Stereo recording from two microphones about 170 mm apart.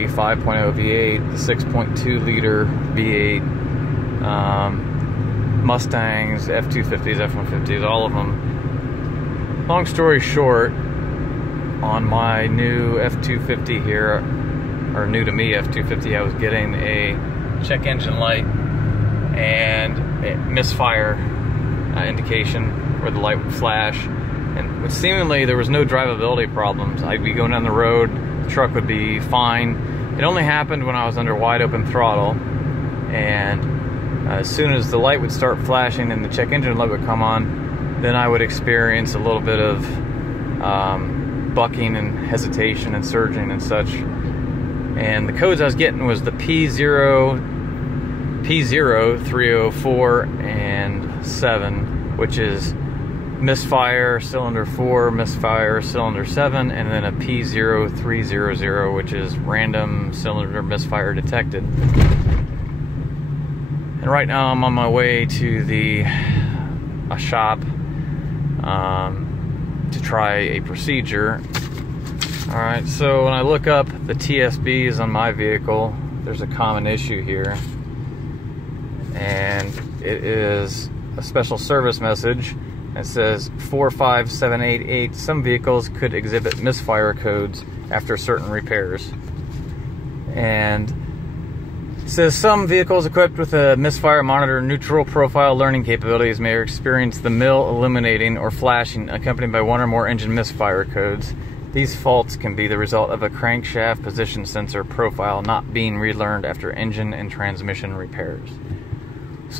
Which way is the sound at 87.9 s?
20° right (ahead or behind).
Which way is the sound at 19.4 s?
5° right (ahead or behind).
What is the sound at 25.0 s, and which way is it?
Speech, 10° right (ahead or behind).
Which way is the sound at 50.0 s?
5° right (ahead or behind).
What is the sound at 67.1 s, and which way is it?
Speech, 10° right (ahead or behind).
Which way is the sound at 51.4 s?
15° right (ahead or behind).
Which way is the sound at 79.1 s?
15° right (ahead or behind).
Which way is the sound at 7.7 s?
5° right (ahead or behind).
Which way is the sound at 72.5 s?
5° right (ahead or behind).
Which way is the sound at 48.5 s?
5° left (ahead or behind).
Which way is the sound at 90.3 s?
25° right (ahead or behind).